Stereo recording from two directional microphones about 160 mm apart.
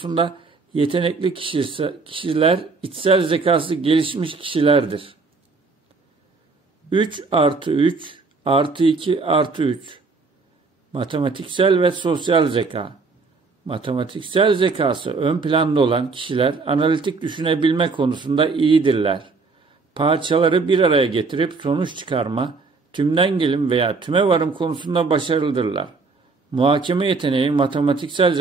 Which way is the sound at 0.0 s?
30° right (ahead or behind).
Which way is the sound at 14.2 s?
30° right (ahead or behind).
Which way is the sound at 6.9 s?
30° right (ahead or behind).